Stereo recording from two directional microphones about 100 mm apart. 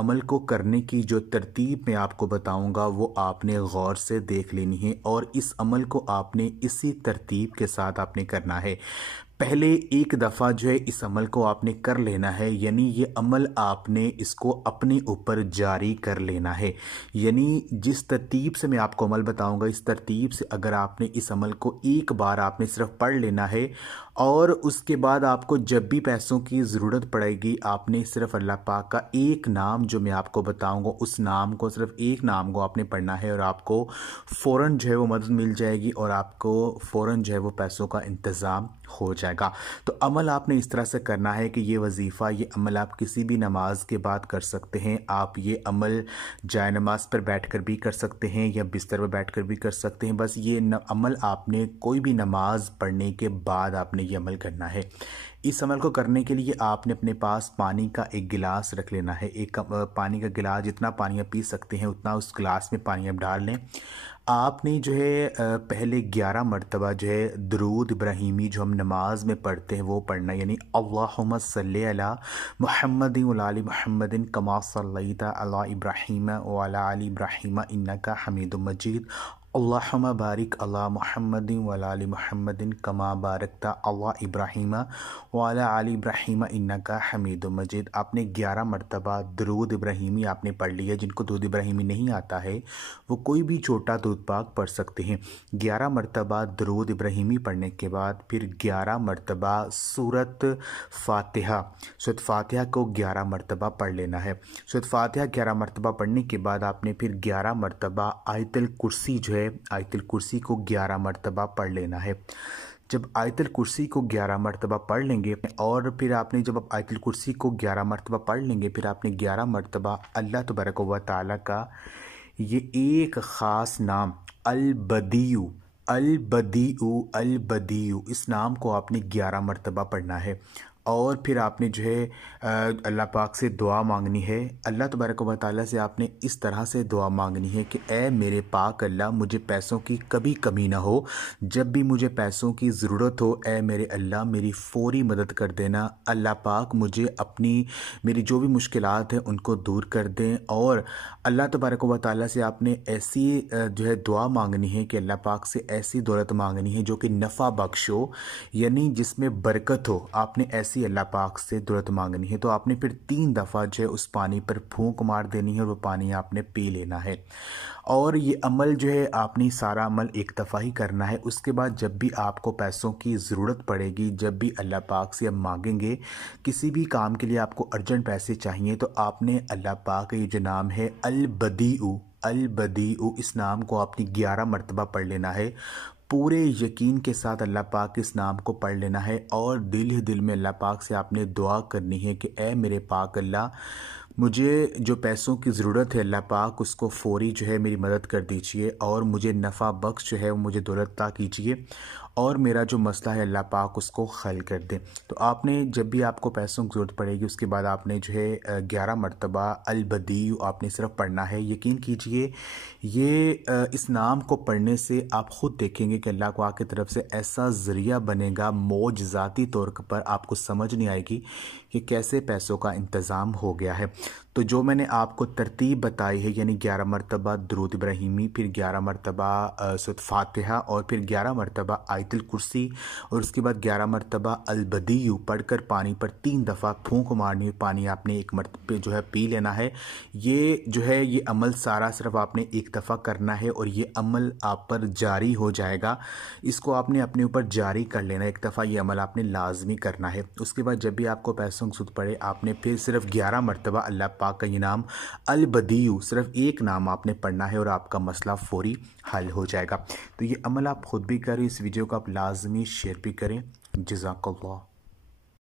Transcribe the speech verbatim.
अमल को करने की जो तरतीब मैं आपको बताऊंगा वो आपने गौर से देख लेनी है और इस अमल को आपने इसी तरतीब के साथ आपने करना है। पहले एक दफ़ा जो है इस अमल को आपने कर लेना है, यानी ये अमल आपने इसको अपने ऊपर जारी कर लेना है। यानी जिस तरतीब से मैं आपको अमल बताऊंगा इस तरतीब से अगर आपने इस अमल को एक बार आपने सिर्फ पढ़ लेना है और उसके बाद आपको जब भी पैसों की ज़रूरत पड़ेगी आपने सिर्फ अल्लाह पाक का एक नाम जो मैं आपको बताऊंगा उस नाम को सिर्फ एक नाम को आपने पढ़ना है और आपको फ़ौरन जो है वो मदद मिल जाएगी और आपको फ़ौरन जो है वो पैसों का इंतज़ाम हो जाएगा। तो अमल आपने इस तरह से करना है कि ये वजीफ़ा ये अमल आप किसी भी नमाज के बाद कर सकते हैं। आप ये अमल जाए नमाज पर बैठकर भी कर सकते हैं या बिस्तर पर बैठकर भी कर सकते हैं। बस ये न, अमल आपने कोई भी नमाज पढ़ने के बाद आपने ये अमल करना है। इस अमल को करने के लिए आपने अपने पास पानी का एक गिलास रख लेना है। एक पानी का गिलास, जितना पानी आप पी सकते हैं उतना उस गिलास में पानी आप डाल लें। आपने जो है पहले ग्यारह मरतबा जो है दरूद इब्राहिमी जो हम नमाज में पढ़ते हैं वो पढ़ना, यानी अल्लाहुम्मा सल्ली अला मुहम्मदिन व आलि मुहम्मदिन कमा सल्लैता अला इब्राहीम व अला आलि इब्राहीम इन्नका हमीदुम मजीद, अल्लाहुम्मा बारिक अला मुहम्मदिन व आलि मुहम्मदिन कमा बारकता अला इब्राहीम व अला आलि इब्राहीम इन्नका हमीदुम मजीद। आपने ग्यारह मरतबा दरूद इब्राहिमी आपने पढ़ लिया। जिनको दरूद इब्राहिमी नहीं आता है वो कोई भी छोटा दूध पाक पढ़ सकते हैं। ग्यारह मरतबा दरूद इब्राहिमी पढ़ने के बाद फिर ग्यारह मरतबा सूरत फातिहा सूरत फातिहा को ग्यारह मरतबा पढ़ लेना है। सूरत फातिहा ग्यारह मरतबा पढ़ने के बाद आपने फिर ग्यारह मरतबा आयतुल कुर्सी जो है आयतुल कुर्सी को ग्यारह मरतबा पढ़ लेना है। जब आयतुल कुर्सी को ग्यारह मरतबा पढ़ लेंगे और फिर आपने जब आप आयतुल कुर्सी को ग्यारह मरतबा पढ़ लेंगे फिर आपने ग्यारह मरतबा अल्लाह तबारक व तआला का ये एक ख़ास नाम अल बदीउ अल बदीउ अल बदीउ इस नाम को आपने ग्यारह मरतबा पढ़ना है। और फिर आपने जो है अल्लाह पाक से दुआ मांगनी है। अल्लाह तबारक व तआला से आपने इस तरह से दुआ मांगनी है कि ए मेरे पाक अल्लाह मुझे पैसों की कभी कमी ना हो, जब भी मुझे पैसों की ज़रूरत हो ए मेरे अल्लाह मेरी फ़ौरी मदद कर देना। अल्लाह पाक मुझे अपनी मेरी जो भी मुश्किलात हैं उनको दूर कर दें। और अल्लाह तबारक व तआला से आपने ऐसी जो है दुआ मांगनी है कि अल्लाह पाक से ऐसी दौलत मांगनी है जो कि नफ़ा बख्श हो, यानी जिसमें बरकत हो। आपने ऐसी अल्लाह पाक से दौलत मांगनी है। तो आपने फिर तीन दफ़ा जो है उस पानी पर फूंक मार देनी है और वो पानी आपने पी लेना है। और ये अमल जो है आपने सारा अमल एक दफ़ा ही करना है। उसके बाद जब भी आपको पैसों की ज़रूरत पड़ेगी, जब भी अल्लाह पाक से आप मांगेंगे, किसी भी काम के लिए आपको अर्जेंट पैसे चाहिए तो आपने अल्लाह पाक का ये जो नाम है अल बदीउ अल बदीउ इस नाम को आपने ग्यारह मरतबा पढ़ लेना है। पूरे यकीन के साथ अल्लाह पाक इस नाम को पढ़ लेना है और दिल ही दिल में अल्लाह पाक से आपने दुआ करनी है कि ए मेरे पाक अल्लाह मुझे जो पैसों की ज़रूरत है अल्लाह पाक उसको फ़ौरी जो है मेरी मदद कर दीजिए और मुझे नफ़ा बख्श जो है वो मुझे दौलत अता कीजिए और मेरा जो मसला है अल्लाह पाक उसको हल कर दे। तो आपने जब भी आपको पैसों की ज़रूरत पड़ेगी उसके बाद आपने जो है ग्यारह मरतबा अल बदीउ आपने सिर्फ पढ़ना है। यकीन कीजिए ये इस नाम को पढ़ने से आप ख़ुद देखेंगे कि अल्लाह पाक की तरफ से ऐसा ज़रिया बनेगा, मौजज़ाती तौर पर आपको समझ नहीं आएगी कि कैसे पैसों का इंतज़ाम हो गया है। तो जो मैंने आपको तरतीब बताई है यानी ग्यारह मरतबा दरूद इब्राहिमी, फिर ग्यारह मरतबा सूरत फातिहा और फिर ग्यारह मरतबा आयतुल कुर्सी और उसके बाद ग्यारह मरतबा अल बदीउ पढ़कर पानी पर तीन दफ़ा फूंक मारनी है। पानी आपने एक मरतबे जो है पी लेना है। ये जो है ये अमल सारा सिर्फ आपने एक दफ़ा करना है और ये अमल आप पर जारी हो जाएगा। इसको आपने अपने ऊपर जारी कर लेना है, एक दफ़ा ये अमल आपने लाजमी करना है। उसके बाद जब भी आपको पैसों की ज़रूरत पड़े आपने फिर सिर्फ ग्यारह मरतबा अल्लाह पाक का ये नाम अल बदीउ सिर्फ एक नाम आपने पढ़ना है और आपका मसला फौरी हल हो जाएगा। तो ये अमल आप ख़ुद भी करें, इस वीडियो को आप लाजमी शेयर भी करें। जज़ाकल्लाह।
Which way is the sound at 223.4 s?
45° right (ahead or behind).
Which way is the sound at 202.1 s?
65° right (ahead or behind).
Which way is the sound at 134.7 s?
35° right (ahead or behind).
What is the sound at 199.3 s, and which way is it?
Speech, 55° right (ahead or behind).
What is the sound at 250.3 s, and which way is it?
Speech, 55° right (ahead or behind).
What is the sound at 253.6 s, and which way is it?
Speech, 55° right (ahead or behind).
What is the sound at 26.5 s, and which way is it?
Speech, 55° right (ahead or behind).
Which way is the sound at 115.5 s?
35° right (ahead or behind).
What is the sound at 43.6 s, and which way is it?
Speech, 35° right (ahead or behind).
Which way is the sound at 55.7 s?
55° right (ahead or behind).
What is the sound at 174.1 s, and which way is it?
Speech, 55° right (ahead or behind).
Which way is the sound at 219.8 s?
55° right (ahead or behind).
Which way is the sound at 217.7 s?
55° right (ahead or behind).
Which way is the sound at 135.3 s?
55° right (ahead or behind).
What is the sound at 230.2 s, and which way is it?
Speech, 50° right (ahead or behind).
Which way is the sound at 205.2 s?
50° right (ahead or behind).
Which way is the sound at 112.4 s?
45° right (ahead or behind).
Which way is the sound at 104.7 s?
45° right (ahead or behind).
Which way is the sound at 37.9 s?
50° right (ahead or behind).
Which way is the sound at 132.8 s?
20° right (ahead or behind).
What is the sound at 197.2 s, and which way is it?
Speech, 55° right (ahead or behind).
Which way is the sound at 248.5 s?
50° right (ahead or behind).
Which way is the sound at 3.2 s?
40° right (ahead or behind).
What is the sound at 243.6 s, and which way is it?
Speech, 55° right (ahead or behind).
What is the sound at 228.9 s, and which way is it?
Speech, 70° right (ahead or behind).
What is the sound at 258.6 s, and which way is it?
Speech, 40° right (ahead or behind).